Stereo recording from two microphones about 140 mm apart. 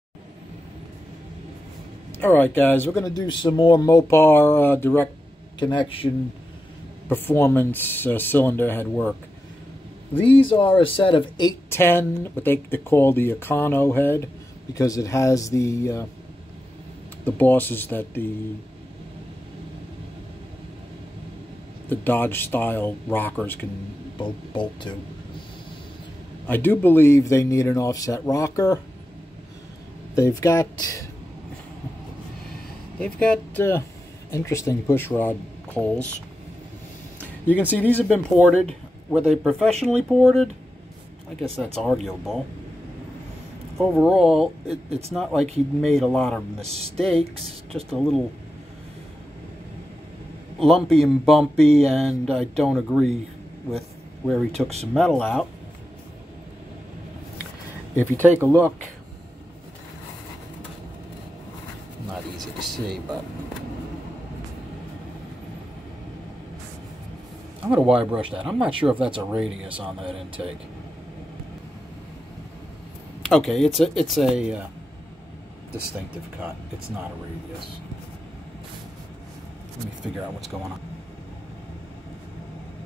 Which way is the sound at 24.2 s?
35° left (ahead or behind).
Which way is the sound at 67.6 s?
10° right (ahead or behind).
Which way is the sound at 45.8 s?
Centre (ahead or behind).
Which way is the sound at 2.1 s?
15° left (ahead or behind).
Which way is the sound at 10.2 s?
40° left (ahead or behind).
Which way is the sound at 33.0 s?
10° left (ahead or behind).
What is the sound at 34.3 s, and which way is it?
Speech, 20° left (ahead or behind).